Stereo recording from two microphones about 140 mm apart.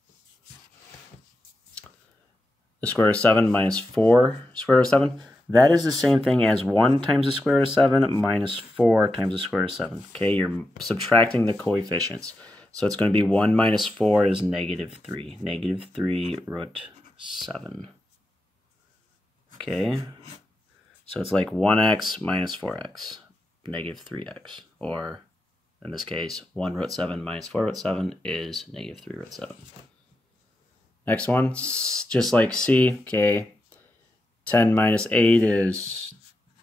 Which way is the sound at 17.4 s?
5° left (ahead or behind).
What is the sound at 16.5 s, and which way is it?
Speech, 40° right (ahead or behind).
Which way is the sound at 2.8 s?
10° left (ahead or behind).